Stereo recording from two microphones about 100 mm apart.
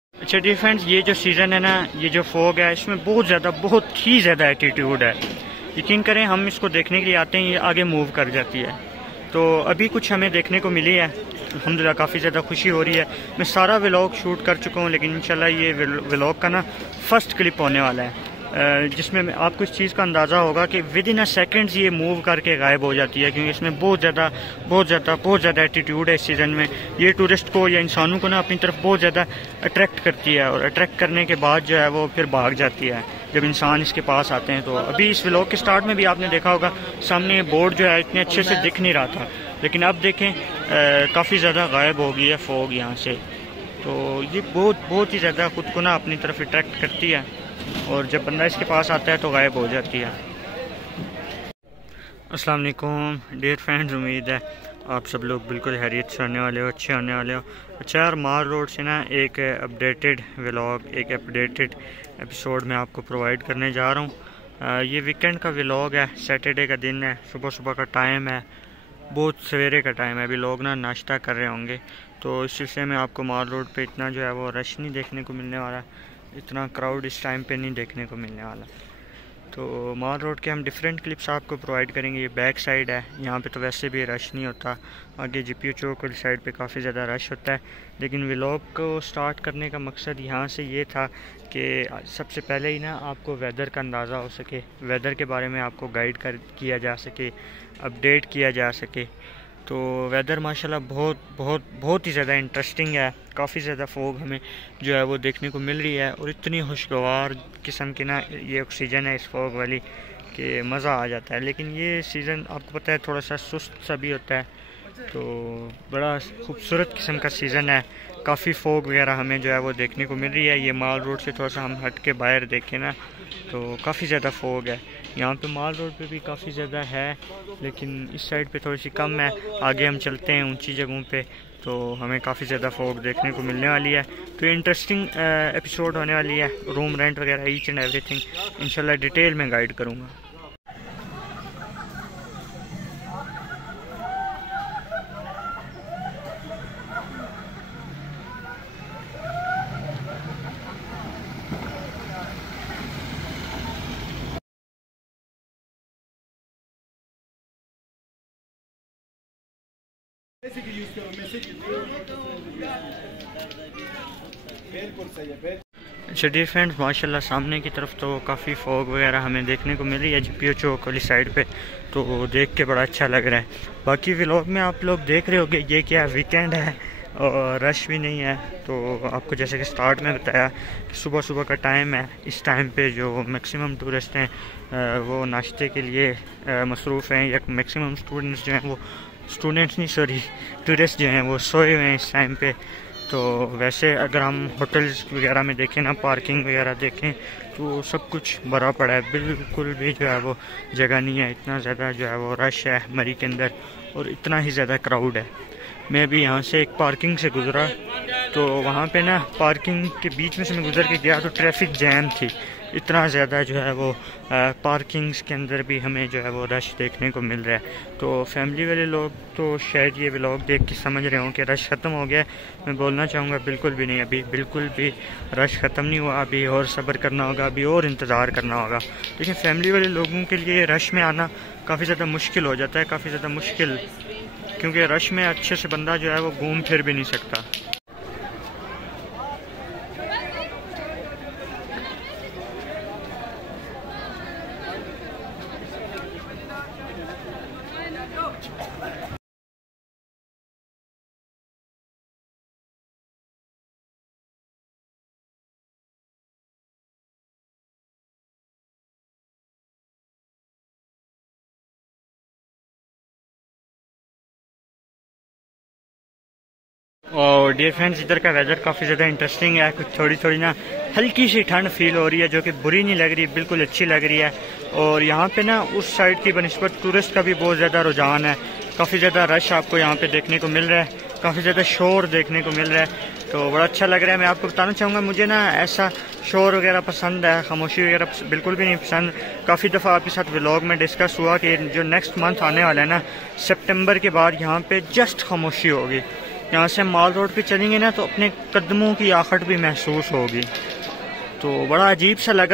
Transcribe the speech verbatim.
अच्छा dear friends, ये जो सीज़न है ना, ये जो फॉग है, इसमें बहुत ज़्यादा बहुत ही ज़्यादा एटीट्यूड है। यकीन करें हम इसको देखने के लिए आते हैं, ये आगे मूव कर जाती है। तो अभी कुछ हमें देखने को मिली है, अल्हम्दुलिल्लाह काफ़ी ज़्यादा खुशी हो रही है। मैं सारा व्लॉग शूट कर चुका हूँ, लेकिन इंशाल्लाह ये व्लॉग का ना फर्स्ट क्लिप होने वाला है, जिसमें आपको इस चीज़ का अंदाज़ा होगा कि विद इन अ सेकेंड्स ये मूव करके गायब हो जाती है, क्योंकि इसमें बहुत ज़्यादा बहुत ज़्यादा बहुत ज़्यादा एटीट्यूड है इस सीज़न में। ये टूरिस्ट को या इंसानों को ना अपनी तरफ बहुत ज़्यादा अट्रैक्ट करती है, और अट्रैक्ट करने के बाद जो है वो फिर भाग जाती है जब इंसान इसके पास आते हैं। तो अभी इस व्लॉग के स्टार्ट में भी आपने देखा होगा सामने बोर्ड जो है इतने अच्छे से दिख नहीं रहा था, लेकिन अब देखें काफ़ी ज़्यादा गायब हो गई है फॉग यहाँ से। तो ये बहुत बहुत ही ज़्यादा ख़ुद को ना अपनी तरफ अट्रैक्ट करती है, और जब बंदा इसके पास आता है तो गायब हो जाती है। अस्सलाम वालेकुम डियर फ्रेंड्स, उम्मीद है आप सब लोग बिल्कुल हैरियत से होने वाले हो, अच्छे होने वाले हो। अच्छा यार, मार रोड से ना एक अपडेटेड व्लॉग, एक अपडेटेड एपिसोड मैं आपको प्रोवाइड करने जा रहा हूँ। ये वीकेंड का व्लॉग है, सैटरडे का दिन है, सुबह सुबह का टाइम है, बहुत सवेरे का टाइम है, अभी लोग ना नाश्ता कर रहे होंगे। तो इस सिलसिले में आपको मार रोड पे इतना जो है वो रश नहीं देखने को मिलने वाला, इतना क्राउड इस टाइम पे नहीं देखने को मिलने वाला। तो मार रोड के हम डिफरेंट क्लिप्स आपको प्रोवाइड करेंगे। ये बैक साइड है, यहाँ पे तो वैसे भी रश नहीं होता, आगे जीपीओ चौक वाली साइड पे काफ़ी ज़्यादा रश होता है। लेकिन व्लॉग को स्टार्ट करने का मकसद यहाँ से ये था कि सबसे पहले ही ना आपको वेदर का अंदाज़ा हो सके, वेदर के बारे में आपको गाइड कर किया जा सके, अपडेट किया जा सके। तो वेदर माशाल्लाह बहुत बहुत बहुत ही ज़्यादा इंटरेस्टिंग है, काफ़ी ज़्यादा फॉग हमें जो है वो देखने को मिल रही है, और इतनी खुशगवार किस्म की ना ये ऑक्सीजन है इस फॉग वाली कि मज़ा आ जाता है। लेकिन ये सीज़न आपको पता है थोड़ा सा सुस्त सा भी होता है, तो बड़ा खूबसूरत किस्म का सीज़न है। काफ़ी फॉग वगैरह हमें जो है वो देखने को मिल रही है। ये माल रोड से थोड़ा सा हम हट के बाहर देखें ना, तो काफ़ी ज़्यादा फॉग है। यहाँ पे माल रोड पे भी काफ़ी ज़्यादा है, लेकिन इस साइड पे थोड़ी सी कम है। आगे हम चलते हैं ऊंची जगहों पे, तो हमें काफ़ी ज़्यादा फॉग देखने को मिलने वाली है। तो इंटरेस्टिंग एपिसोड होने वाली है, रूम रेंट वगैरह ईच एंड एवरीथिंग इंशाल्लाह डिटेल में गाइड करूँगा। मैसेज यूज करो, मैसेज बिल्कुल सही है। अच्छा डियर फ्रेंड्स, माशाल्लाह सामने की तरफ तो काफ़ी फॉग वगैरह हमें देखने को मिल रही है जीपीओ चौक वाली साइड पे, तो देख के बड़ा अच्छा लग रहा है। बाकी व्लॉग में आप लोग देख रहे होंगे ये क्या वीकेंड है और रश भी नहीं है। तो आपको जैसे कि स्टार्ट में बताया सुबह सुबह का टाइम है, इस टाइम पे जो मैक्सिमम टूरिस्ट हैं वो नाश्ते के लिए मसरूफ़ हैं, या मैक्सिमम स्टूडेंट्स जो हैं वो स्टूडेंट्स नहीं सॉरी टूरिस्ट जो हैं वो सोए हुए हैं इस टाइम पे। तो वैसे अगर हम होटल्स वगैरह में देखें ना, पार्किंग वगैरह देखें तो सब कुछ भरा पड़ा है, बिल्कुल भी जो है वो जगह नहीं है। इतना ज़्यादा जो है वो रश है मरी के अंदर और इतना ही ज़्यादा क्राउड है। मैं भी यहाँ से एक पार्किंग से गुज़रा तो वहाँ पे ना पार्किंग के बीच में से मैं गुज़र के गया तो ट्रैफिक जैम थी। इतना ज़्यादा जो है वो पार्किंग्स के अंदर भी हमें जो है वो रश देखने को मिल रहा है। तो फैमिली वाले लोग तो शायद ये व्लॉग देख के समझ रहे हों कि रश ख़त्म हो गया है। मैं बोलना चाहूँगा बिल्कुल भी नहीं, अभी बिल्कुल भी रश ख़त्म नहीं हुआ, अभी और सब्र करना होगा, अभी और इंतज़ार करना होगा। लेकिन फैमिली वाले लोगों के लिए रश में आना काफ़ी ज़्यादा मुश्किल हो जाता है, काफ़ी ज़्यादा मुश्किल, क्योंकि रश में अच्छे से बंदा जो है वो घूम फिर भी नहीं सकता। और डियर फ्रेंड्स, इधर का वेदर काफ़ी ज़्यादा इंटरेस्टिंग है। कुछ थोड़ी थोड़ी ना हल्की सी ठंड फील हो रही है, जो कि बुरी नहीं लग रही, बिल्कुल अच्छी लग रही है। और यहाँ पे ना उस साइड की बनिस्बत टूरिस्ट का भी बहुत ज़्यादा रुझान है, काफ़ी ज़्यादा रश आपको यहाँ पे देखने को मिल रहा है, काफ़ी ज़्यादा शोर देखने को मिल रहा है, तो बड़ा अच्छा लग रहा है। मैं आपको बताना चाहूँगा मुझे ना ऐसा शोर वगैरह पसंद है, खामोशी वगैरह बिल्कुल भी नहीं पसंद। काफ़ी दफ़ा आपके साथ व्लॉग में डिस्कस हुआ कि जो नेक्स्ट मंथ आने वाला है ना, सितंबर के बाद यहाँ पे जस्ट खामोशी होगी। यहाँ से माल रोड पे चलेंगे ना तो अपने कदमों की आहट भी महसूस होगी, तो बड़ा अजीब सा लगा।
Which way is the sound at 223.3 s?
20° left (ahead or behind).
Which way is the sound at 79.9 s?
40° left (ahead or behind).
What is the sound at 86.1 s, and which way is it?
Speech, 25° left (ahead or behind).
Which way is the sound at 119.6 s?
25° left (ahead or behind).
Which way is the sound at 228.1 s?
20° left (ahead or behind).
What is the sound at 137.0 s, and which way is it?
Speech, 30° left (ahead or behind).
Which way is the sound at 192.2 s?
35° left (ahead or behind).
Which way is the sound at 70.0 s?
5° left (ahead or behind).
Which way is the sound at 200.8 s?
40° left (ahead or behind).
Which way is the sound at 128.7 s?
45° left (ahead or behind).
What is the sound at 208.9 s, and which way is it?
Speech, 35° left (ahead or behind).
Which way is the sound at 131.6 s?
5° left (ahead or behind).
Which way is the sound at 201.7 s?
25° left (ahead or behind).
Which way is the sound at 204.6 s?
35° left (ahead or behind).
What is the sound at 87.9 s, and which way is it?
Speech, 40° left (ahead or behind).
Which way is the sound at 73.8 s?
20° left (ahead or behind).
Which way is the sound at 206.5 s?
50° left (ahead or behind).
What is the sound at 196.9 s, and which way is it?
Speech, 35° left (ahead or behind).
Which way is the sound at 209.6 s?
45° left (ahead or behind).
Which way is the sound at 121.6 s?
15° left (ahead or behind).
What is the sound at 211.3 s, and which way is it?
Speech, 40° left (ahead or behind).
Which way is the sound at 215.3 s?
25° left (ahead or behind).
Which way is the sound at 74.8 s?
25° left (ahead or behind).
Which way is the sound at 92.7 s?
40° left (ahead or behind).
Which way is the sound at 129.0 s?
30° left (ahead or behind).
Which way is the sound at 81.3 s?
10° left (ahead or behind).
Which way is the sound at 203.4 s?
45° left (ahead or behind).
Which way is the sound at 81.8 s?
25° left (ahead or behind).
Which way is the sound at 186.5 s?
30° left (ahead or behind).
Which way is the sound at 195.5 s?
40° left (ahead or behind).